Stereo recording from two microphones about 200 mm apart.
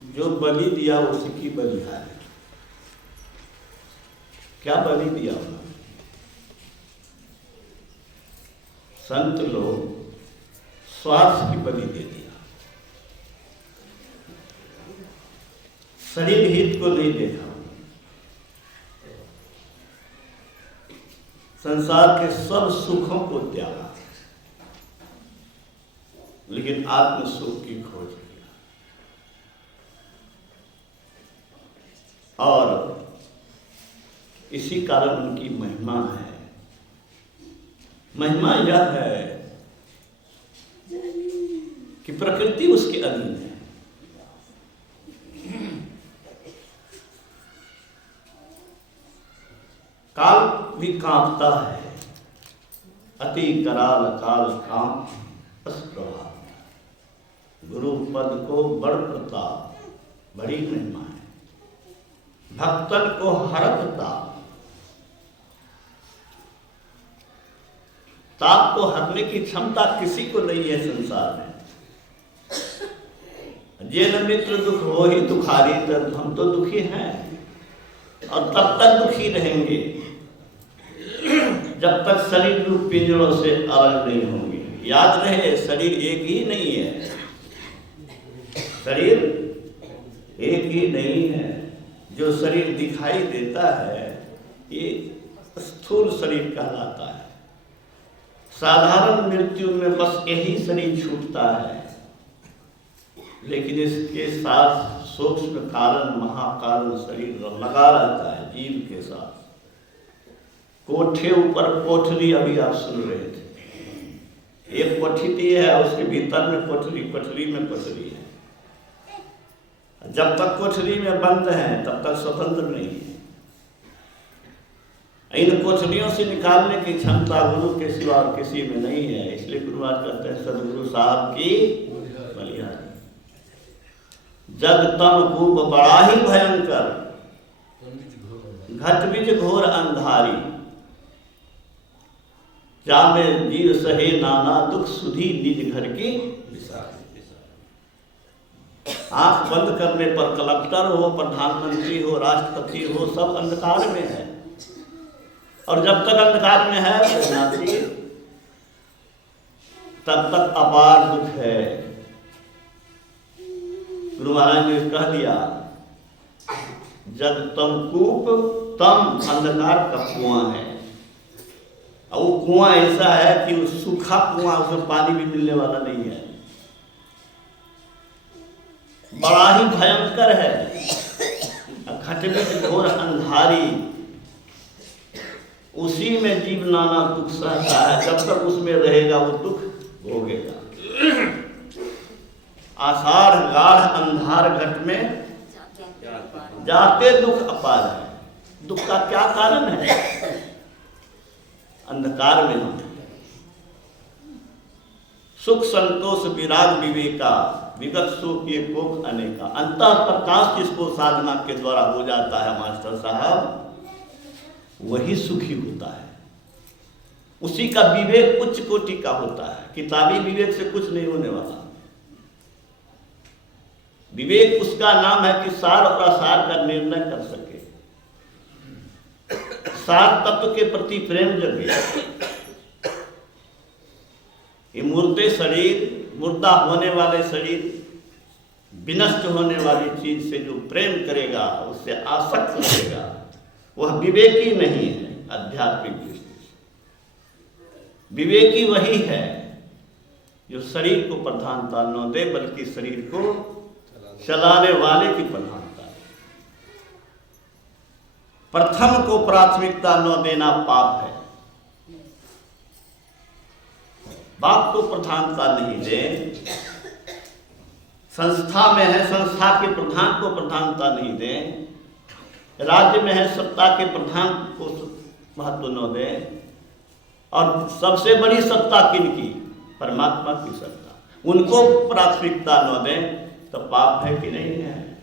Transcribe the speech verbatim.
जो बलि दिया उसी की बलिहार है। क्या बलि दिया उन्होंने? संत लोग स्वार्थ की बलि दे दिया, शरीर हित को नहीं देखा, संसार के सब सुखों को त्यागा, लेकिन आत्म सुख की खोज किया। और इसी कारण उनकी महिमा है। महिमा यह है कि प्रकृति उसके अधीन है, काल भी कांपता है, अति कराल काल काम बस प्रभाव। गुरु पद को बड़ प्रताप, बड़ी महिमा है। भक्तन को हरत ताप, ताप को हरने की क्षमता किसी को नहीं है संसार में। जे न मित्र दुख हो ही दुखारी, तब हम तो दुखी हैं और तब तक दुखी रहेंगे जब तक शरीर रूप पिंजरों से अलग नहीं होंगे। याद रहे, शरीर एक ही नहीं है, शरीर एक ही नहीं है। जो शरीर दिखाई देता है ये स्थूल शरीर कहलाता है। साधारण मृत्यु में बस यही शरीर छूटता है, लेकिन इसके साथ सूक्ष्म कारण महाकारण शरीर लगा रहता है जीव के साथ। कोठे ऊपर कोठरी, अभी आप सुन रहे थे, एक कोठरी है, उसके भीतर में कोठरी, कोठरी में कोठरी है। जब तक कोठरी में बंद है तब तक स्वतंत्र नहीं है। इन कोठरियों से निकालने की क्षमता गुरु के सिवा किसी में नहीं है। इसलिए गुरु महाराज कहते हैं सदगुरु साहब की बलिहारी। जग तम कूप बड़ा ही भयंकर, घट बीच घोर अंधारी। जामे जीव सहे नाना दुख, सुधी निज घर की विसारी। आंख बंद करने पर कलेक्टर हो, प्रधानमंत्री हो, राष्ट्रपति हो, सब अंधकार में है। और जब तक अंधकार में है तब तक अपार दुख है। गुरु महाराज ने कह दिया, जग तम कूप, तम अंधकार का कुआं है। और वो कुआं ऐसा है कि वो सूखा कुआं, उसमें पानी भी मिलने वाला नहीं है, बड़ा ही भयंकर है। घटने से घोर अंधारी, उसी में जीव नाना दुख सहता है। जब तक उसमें रहेगा वो दुख भोगेगा। आषाढ़ गाढ़ अंधार घट में जाते दुख अपार है। दुख का क्या कारण है? अंधकार में हम सुख संतोष विराग विवेका, विगत सुख ये कोक अनेका। अंतः प्रकाश जिसको साधना के द्वारा हो जाता है मास्टर साहब, वही सुखी होता है। उसी का विवेक उच्च कोटि का होता है। किताबी विवेक से कुछ नहीं होने वाला। विवेक उसका नाम है कि सार और असार का निर्णय कर सके, सार तत्व के प्रति प्रेम जगे। ये मुर्दे शरीर, मुर्दा होने वाले शरीर, विनष्ट होने वाली चीज से जो प्रेम करेगा, उससे आसक्त रहेगा, वह विवेकी नहीं है। आध्यात्मिक दृष्टि से विवेकी वही है जो शरीर को प्रधानता न दे, बल्कि शरीर को चलाने वाले की प्रधानता है। प्रथम को प्राथमिकता न देना पाप है। बाप को प्रधानता नहीं दे, संस्था में है संस्था के प्रधान को प्रधानता नहीं दे, राज्य में है सत्ता के प्रधान को महत्व न दे। और सबसे बड़ी सत्ता किनकी? परमात्मा की सत्ता, उनको प्राथमिकता न दे, तो पाप है कि नहीं है?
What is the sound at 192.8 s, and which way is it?
Mantra, 10° left (ahead or behind).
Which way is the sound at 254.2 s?
5° left (ahead or behind).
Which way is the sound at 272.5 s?
5° left (ahead or behind).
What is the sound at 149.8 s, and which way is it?
A man's voice, 10° left (ahead or behind).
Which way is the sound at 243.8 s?
5° left (ahead or behind).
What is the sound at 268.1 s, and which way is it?
A man's voice, 10° left (ahead or behind).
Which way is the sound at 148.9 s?
5° right (ahead or behind).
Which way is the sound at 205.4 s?
10° left (ahead or behind).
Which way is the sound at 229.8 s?
5° left (ahead or behind).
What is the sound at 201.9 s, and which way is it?
A man's voice, 5° left (ahead or behind).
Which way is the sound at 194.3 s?
10° left (ahead or behind).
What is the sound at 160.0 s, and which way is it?
A man's voice, 5° left (ahead or behind).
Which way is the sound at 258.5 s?
10° left (ahead or behind).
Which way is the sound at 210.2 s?
10° left (ahead or behind).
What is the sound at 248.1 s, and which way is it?
A man's voice, 5° left (ahead or behind).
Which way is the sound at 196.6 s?
10° left (ahead or behind).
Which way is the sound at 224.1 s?
5° left (ahead or behind).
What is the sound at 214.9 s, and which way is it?
A man's voice, 5° left (ahead or behind).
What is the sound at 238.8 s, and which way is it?
A man's voice, 10° left (ahead or behind).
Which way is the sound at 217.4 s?
5° left (ahead or behind).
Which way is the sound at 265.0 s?
10° left (ahead or behind).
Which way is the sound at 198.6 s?
5° left (ahead or behind).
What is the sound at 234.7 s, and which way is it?
A man's voice, 5° left (ahead or behind).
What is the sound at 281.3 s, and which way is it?
A man's voice, 10° left (ahead or behind).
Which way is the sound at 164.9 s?
5° left (ahead or behind).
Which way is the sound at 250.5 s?
5° left (ahead or behind).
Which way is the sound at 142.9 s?
10° left (ahead or behind).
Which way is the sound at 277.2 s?
10° left (ahead or behind).